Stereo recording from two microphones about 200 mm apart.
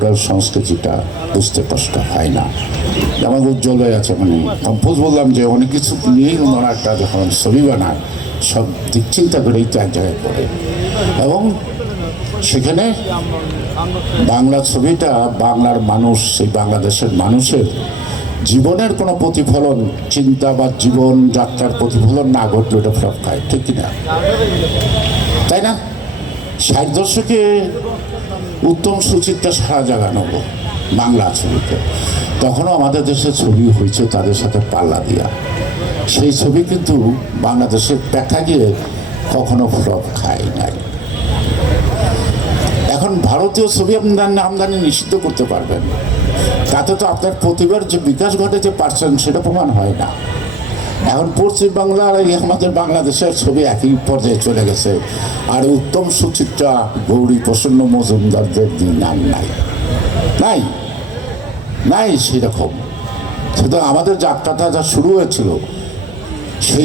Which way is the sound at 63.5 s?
40° right (ahead or behind).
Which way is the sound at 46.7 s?
40° right (ahead or behind).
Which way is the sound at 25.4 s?
40° right (ahead or behind).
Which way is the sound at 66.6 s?
40° right (ahead or behind).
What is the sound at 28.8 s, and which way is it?
A man's voice, 40° right (ahead or behind).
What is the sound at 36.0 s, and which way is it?
A man's voice, 40° right (ahead or behind).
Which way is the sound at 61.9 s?
40° right (ahead or behind).